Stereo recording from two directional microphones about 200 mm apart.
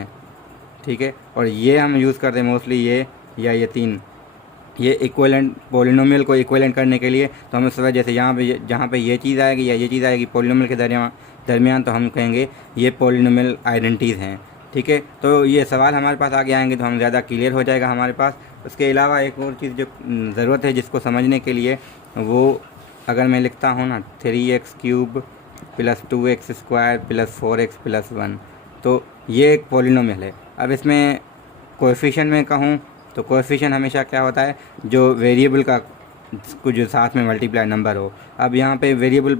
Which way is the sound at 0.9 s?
60° left (ahead or behind).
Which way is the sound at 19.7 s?
60° left (ahead or behind).